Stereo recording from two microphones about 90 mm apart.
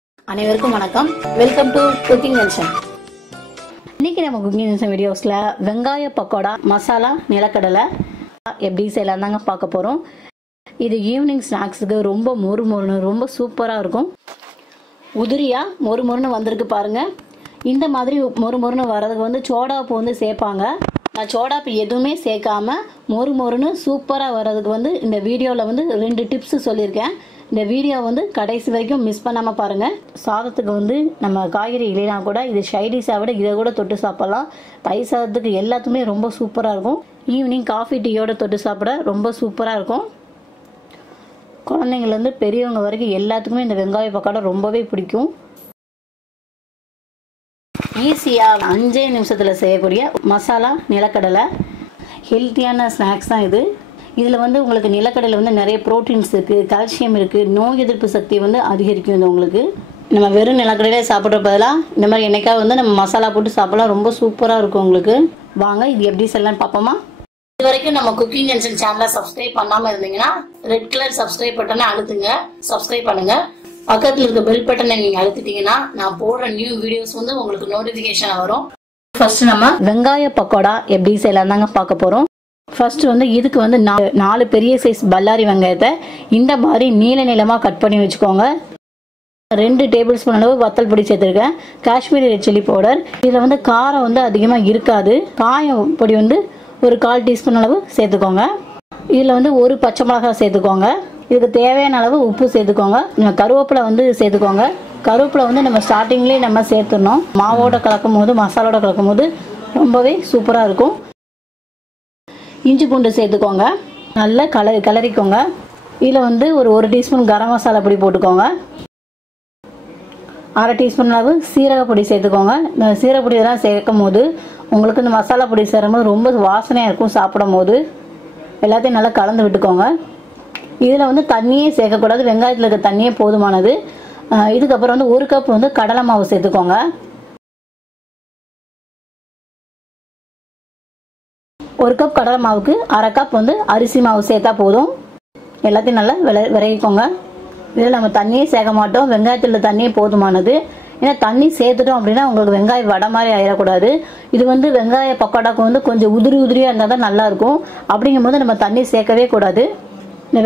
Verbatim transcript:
அனைவருக்கும் வணக்கம். Welcome to cooking junction. இன்னைக்கு நம்ம குக்கிங் ஜங்ஷன் வீடியோஸ்ல வெங்காய பக்கோடா மசாலா நிலக்கடலை எப்படி செய்யலாம் தாங்க பார்க்க போறோம். இது ஈவினிங் ஸ்நாக்ஸுக்கு ரொம்ப மொறு மொறுன்னு ரொம்ப சூப்பராக இருக்கும். உதிரியா மொறு மொறுன்னு வந்திருக்கு பாருங்க. இந்த மாதிரி மொறு மொறுன்னு வர்றதுக்கு வந்து சோடாப்பு வந்து சேர்ப்பாங்க. நான் சோடாப்பு எதுவுமே சேர்க்காம மொறு மொறுன்னு சூப்பராக வர்றதுக்கு வந்து இந்த வீடியோவில் வந்து ரெண்டு டிப்ஸ் சொல்லியிருக்கேன். இந்த வீடியோ வந்து கடைசி வரைக்கும் மிஸ் பண்ணாமல் பாருங்கள். சாதத்துக்கு வந்து நம்ம காய்கறி இல்லைனா கூட இது சைடிஷாக விட இதை கூட தொட்டு சாப்பிடலாம். தயிர் சாதத்துக்கு எல்லாத்துமே ரொம்ப சூப்பராக இருக்கும். ஈவினிங் காஃபி டீயோட தொட்டு சாப்பிட ரொம்ப சூப்பராக இருக்கும். குழந்தைங்கள்லேருந்து பெரியவங்க வரைக்கும் எல்லாத்துக்குமே இந்த வெங்காய பக்கோடா ரொம்பவே பிடிக்கும். ஈஸியாக அஞ்சே நிமிஷத்தில் செய்யக்கூடிய மசாலா நிலக்கடலை ஹெல்த்தியான ஸ்நாக்ஸ் தான் இது. இதில் வந்து உங்களுக்கு நிலக்கடலை வந்து நிறைய ப்ரோட்டீன்ஸ் இருக்குது, கால்சியம் இருக்குது, நோய் எதிர்ப்பு சக்தியை வந்து அதிகரிக்கும். இது உங்களுக்கு நம்ம வெறும் நிலக்கடலையே சாப்பிட்ற பதிலாக இந்த மாதிரி என்னைக்காவது வந்து நம்ம மசாலா போட்டு சாப்பிடலாம். ரொம்ப சூப்பராக இருக்கும் உங்களுக்கு. வாங்க இது எப்படி செய்யலாம்னு பார்ப்போமா. இது வரைக்கும் நம்ம குக்கிங் ஜங்ஷன் சேனலை சப்ஸ்கிரைப் பண்ணாமல் இருந்தீங்கன்னா ரெட் கலர் சப்ஸ்கிரைப் பட்டனை அழுத்துங்க, சப்ஸ்கிரைப் பண்ணுங்க. பக்கத்தில் இருக்க பெல் பட்டனை நீங்கள் அழுத்திட்டீங்கன்னா நான் போடுற நியூ வீடியோஸ் வந்து உங்களுக்கு நோட்டிஃபிகேஷன் வரும். ஃபர்ஸ்ட் நம்ம வெங்காய பக்கோடா எப்படி செய்யலாம் தாங்க பார்க்க போகிறோம். ஃபர்ஸ்ட் வந்து இதுக்கு வந்து நாலு பெரிய சைஸ் பல்லாரி வெங்காயத்தை இந்த மாதிரி நீல நீளமாக கட் பண்ணி வச்சுக்கோங்க. ரெண்டு டேபிள் ஸ்பூன் அளவு வத்தல் பொடி சேர்த்துருக்கேன். Kashmiri red chilli powder. இதில் வந்து காரம் வந்து அதிகமாக இருக்காது. காயம் பொடி வந்து ஒரு கால் டீஸ்பூன் அளவு சேர்த்துக்கோங்க. இதில் வந்து ஒரு பச்சை மிளகாய் சேர்த்துக்கோங்க. இதுக்கு தேவையான அளவு உப்பு சேர்த்துக்கோங்க. கருவேப்பிலை வந்து சேர்த்துக்கோங்க. கருவேப்பிலை வந்து நம்ம ஸ்டார்டிங்லேயே நம்ம சேர்த்துடணும். மாவோட கலக்கும் போது மசாலோட கலக்கும் போது ரொம்பவே சூப்பராக இருக்கும். இஞ்சி பூண்டு சேர்த்துக்கோங்க. நல்லா கலரி கலரிக்கோங்க. இதில் வந்து ஒரு ஒரு டீஸ்பூன் கரம் மசாலா பொடி போட்டுக்கோங்க. அரை டீஸ்பூன் அளவு சீரக பொடி சேர்த்துக்கோங்க. இந்த சீரக பொடி இதெல்லாம் சேர்க்கும் போது உங்களுக்கு இந்த மசாலா பொடி சேரும்போது ரொம்ப வாசனையாக இருக்கும். சாப்பிடும் போது எல்லாத்தையும் நல்லா கலந்து விட்டுக்கோங்க. இதில் வந்து தண்ணியே சேர்க்கக்கூடாது. வெங்காயத்தில் இருக்க தண்ணியே போதுமானது. இதுக்கப்புறம் வந்து ஒரு கப் வந்து கடலை மாவு சேர்த்துக்கோங்க. ஒரு கப் கடலை மாவுக்கு அரை கப் வந்து அரிசி மாவு சேர்த்தா போதும். எல்லாத்தையும் நல்லா விளை விரைவிக்கோங்க. இதில் நம்ம தண்ணியே சேர்க்க மாட்டோம். வெங்காயத்தில் தண்ணியே போதுமானது. ஏன்னா தண்ணி சேர்த்துட்டோம் அப்படின்னா உங்களுக்கு வெங்காயம் வடை மாதிரி ஆயிடக்கூடாது. இது வந்து வெங்காய பக்கோடாக்கு வந்து கொஞ்சம் உதிரி உதிரியாக இருந்தால் தான் நல்லாயிருக்கும். அப்படிங்கும் போது நம்ம தண்ணி சேர்க்கவே கூடாது. இந்த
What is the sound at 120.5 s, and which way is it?
A woman's voice, 25° right (ahead or behind).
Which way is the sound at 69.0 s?
10° left (ahead or behind).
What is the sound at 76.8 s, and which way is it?
A woman's voice, centre (ahead or behind).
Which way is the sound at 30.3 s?
10° right (ahead or behind).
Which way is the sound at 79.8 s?
5° right (ahead or behind).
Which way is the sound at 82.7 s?
10° left (ahead or behind).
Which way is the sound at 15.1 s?
Centre (ahead or behind).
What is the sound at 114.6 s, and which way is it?
A woman's voice, 15° right (ahead or behind).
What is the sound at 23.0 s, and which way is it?
A woman's voice, centre (ahead or behind).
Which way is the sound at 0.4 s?
5° left (ahead or behind).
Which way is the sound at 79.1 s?
20° left (ahead or behind).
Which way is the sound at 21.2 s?
Centre (ahead or behind).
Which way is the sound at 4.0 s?
5° right (ahead or behind).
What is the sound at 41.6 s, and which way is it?
A woman's voice, 10° right (ahead or behind).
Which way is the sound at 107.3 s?
5° right (ahead or behind).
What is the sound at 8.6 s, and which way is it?
A woman's voice, 5° right (ahead or behind).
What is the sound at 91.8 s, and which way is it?
A woman's voice, 5° right (ahead or behind).